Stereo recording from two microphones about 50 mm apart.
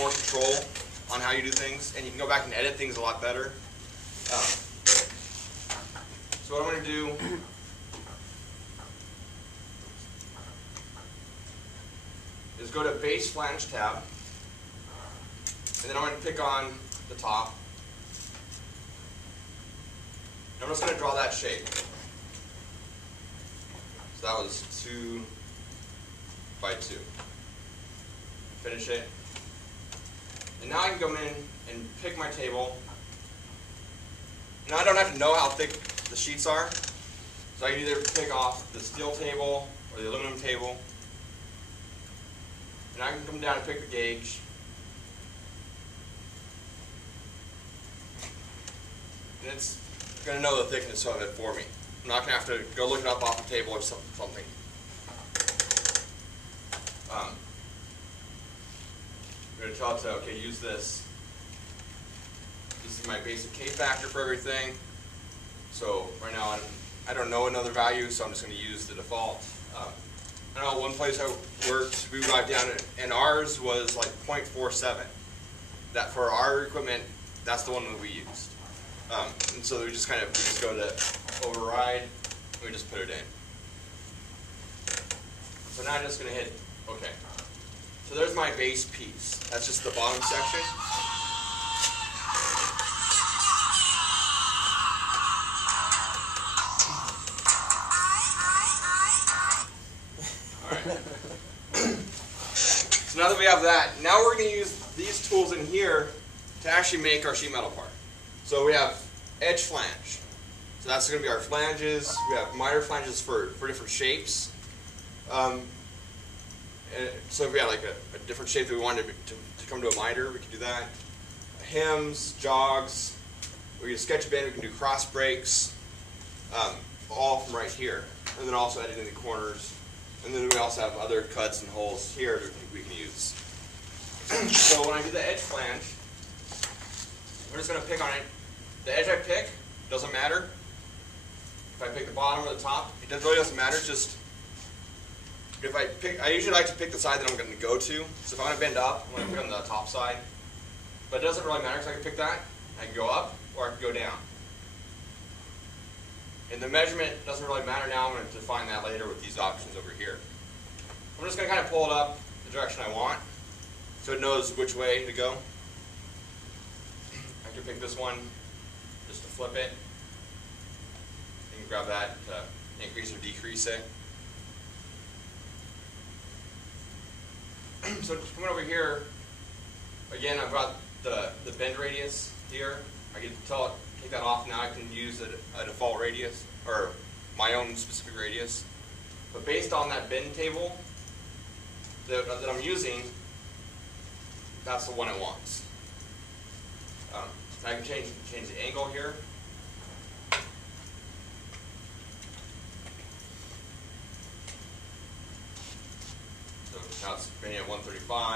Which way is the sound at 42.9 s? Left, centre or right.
Centre.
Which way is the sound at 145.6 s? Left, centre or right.
Centre.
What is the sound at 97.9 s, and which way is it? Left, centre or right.
Music, right.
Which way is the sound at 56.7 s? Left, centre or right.
Left.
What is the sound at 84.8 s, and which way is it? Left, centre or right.
Creak, centre.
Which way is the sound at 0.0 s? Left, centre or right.
Centre.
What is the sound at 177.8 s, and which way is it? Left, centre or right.
Speech, centre.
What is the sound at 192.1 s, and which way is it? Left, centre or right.
Speech, centre.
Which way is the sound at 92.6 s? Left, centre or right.
Centre.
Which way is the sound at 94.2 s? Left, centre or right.
Right.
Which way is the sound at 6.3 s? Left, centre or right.
Centre.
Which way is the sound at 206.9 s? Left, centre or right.
Centre.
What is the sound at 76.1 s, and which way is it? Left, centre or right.
A man's voice, centre.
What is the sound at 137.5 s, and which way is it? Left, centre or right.
Speech, centre.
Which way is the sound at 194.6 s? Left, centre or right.
Left.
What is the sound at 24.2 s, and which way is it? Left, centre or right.
Speech, centre.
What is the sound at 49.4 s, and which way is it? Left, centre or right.
Speech, centre.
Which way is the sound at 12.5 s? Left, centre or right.
Centre.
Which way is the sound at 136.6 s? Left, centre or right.
Centre.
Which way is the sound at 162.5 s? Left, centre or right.
Centre.